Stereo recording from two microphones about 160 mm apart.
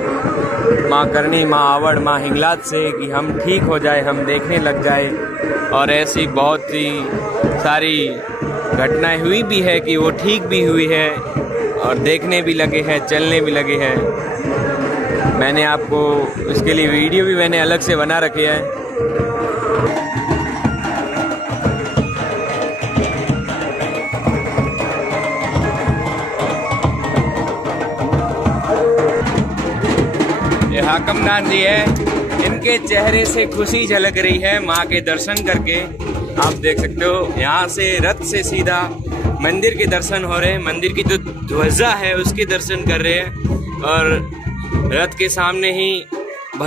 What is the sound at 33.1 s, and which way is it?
Speech, 30° left (ahead or behind).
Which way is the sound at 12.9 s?
Centre (ahead or behind).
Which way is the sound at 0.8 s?
10° left (ahead or behind).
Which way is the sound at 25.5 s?
Centre (ahead or behind).